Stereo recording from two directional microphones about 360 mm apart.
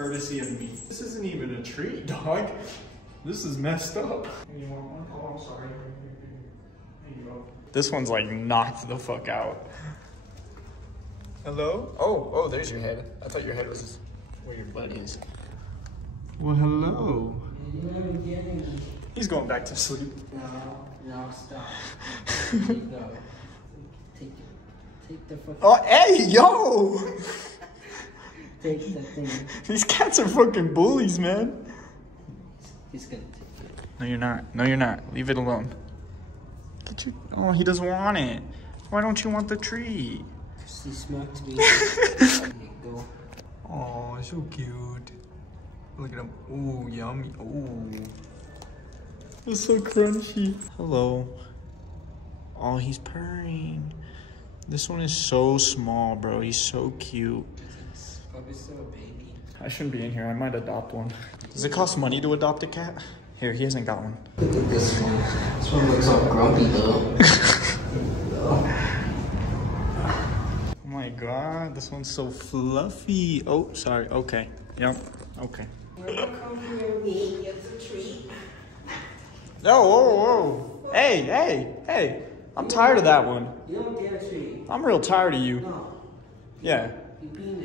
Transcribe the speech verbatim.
Courtesy of me. This isn't even a tree, dog. This is messed up. You want one? Oh, I'm sorry. There you go. This one's like knocked the fuck out. Hello? Oh, oh, there's your head. I thought your head was where your butt is. Well, hello. He's going back to sleep. No, no, stop. No. Take, take the fucking... Oh, hey, yo! Take the thing. These cats are fucking bullies, man. He's gonna take it. No, you're not. No, you're not. Leave it alone. Get you. Oh, he doesn't want it. Why don't you want the tree? Because he smacked me. There you go. Oh, so cute. Look at him. Ooh, yummy. Ooh. It's so crunchy. Hello. Oh, he's purring. This one is so small, bro. He's so cute. He's probably still a baby. I shouldn't be in here. I might adopt one. Does it cost money to adopt a cat? Here, he hasn't got one. Look at this one. This one looks all grumpy, though. Oh my god, this one's so fluffy. Oh, sorry. Okay. Yep. Okay. Welcome here, me. It's a treat. No, whoa, whoa. Hey, hey, hey. I'm tired of that one. You don't get a treat. I'm real tired of you. No. Yeah.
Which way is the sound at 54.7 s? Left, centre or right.
Centre.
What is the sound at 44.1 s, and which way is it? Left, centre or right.
Speech, centre.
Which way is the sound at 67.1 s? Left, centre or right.
Centre.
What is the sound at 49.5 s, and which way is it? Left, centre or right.
Speech, centre.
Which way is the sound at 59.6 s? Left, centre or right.
Centre.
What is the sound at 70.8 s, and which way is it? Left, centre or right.
Speech, centre.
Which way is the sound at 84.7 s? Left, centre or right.
Centre.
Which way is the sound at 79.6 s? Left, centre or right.
Centre.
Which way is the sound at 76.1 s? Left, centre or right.
Centre.